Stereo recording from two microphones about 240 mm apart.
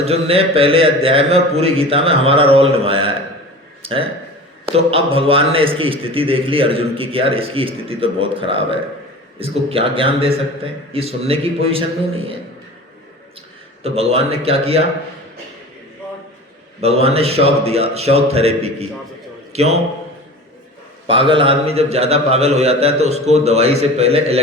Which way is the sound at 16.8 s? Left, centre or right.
Right.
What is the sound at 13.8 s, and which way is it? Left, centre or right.
A man's voice, right.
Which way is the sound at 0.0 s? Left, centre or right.
Right.